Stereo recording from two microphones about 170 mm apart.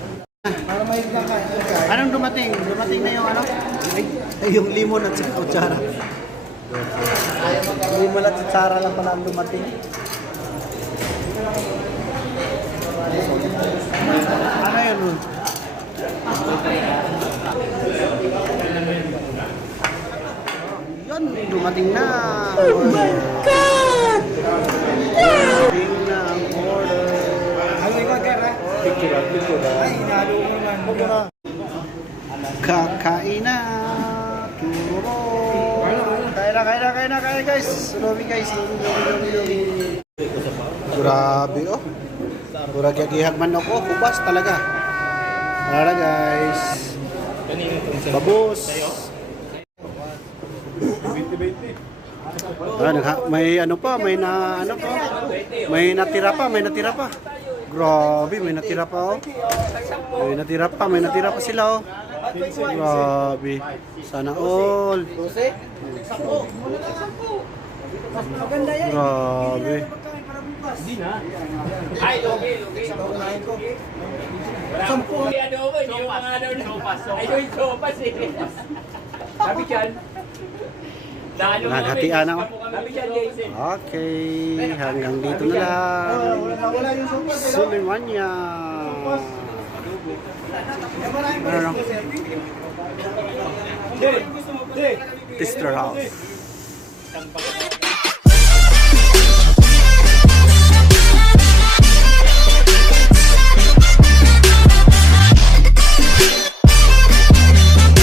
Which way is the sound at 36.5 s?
10° left (ahead or behind).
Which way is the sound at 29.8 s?
75° right (ahead or behind).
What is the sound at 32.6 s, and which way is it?
Speech, 5° left (ahead or behind).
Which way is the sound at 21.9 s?
10° right (ahead or behind).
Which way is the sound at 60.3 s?
15° right (ahead or behind).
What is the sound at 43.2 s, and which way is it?
Speech, centre (ahead or behind).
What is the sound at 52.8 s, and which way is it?
A man's voice, 5° right (ahead or behind).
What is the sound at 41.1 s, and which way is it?
Speech, centre (ahead or behind).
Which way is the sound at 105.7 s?
Centre (ahead or behind).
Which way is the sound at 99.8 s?
Centre (ahead or behind).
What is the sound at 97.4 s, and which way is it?
Music, centre (ahead or behind).